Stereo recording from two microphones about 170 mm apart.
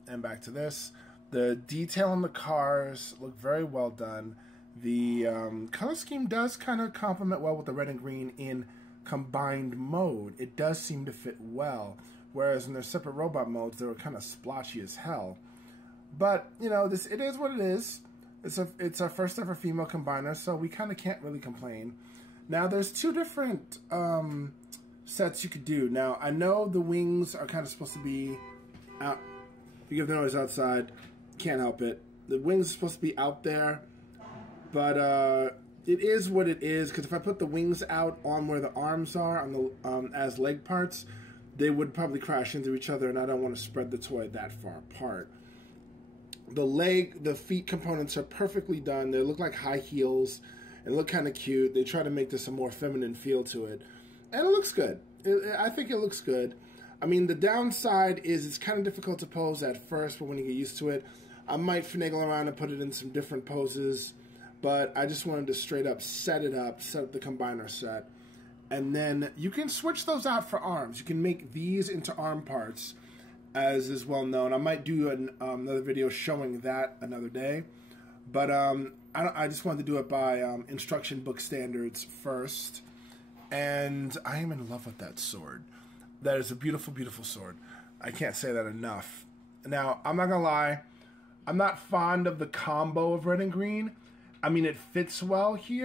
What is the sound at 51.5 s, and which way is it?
Speech, 15° right (ahead or behind).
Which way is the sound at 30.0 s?
15° right (ahead or behind).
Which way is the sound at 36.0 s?
15° right (ahead or behind).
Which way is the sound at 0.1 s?
Centre (ahead or behind).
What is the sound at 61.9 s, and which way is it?
Speech, 15° right (ahead or behind).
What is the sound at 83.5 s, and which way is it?
Speech, centre (ahead or behind).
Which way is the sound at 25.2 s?
15° right (ahead or behind).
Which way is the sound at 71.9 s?
15° right (ahead or behind).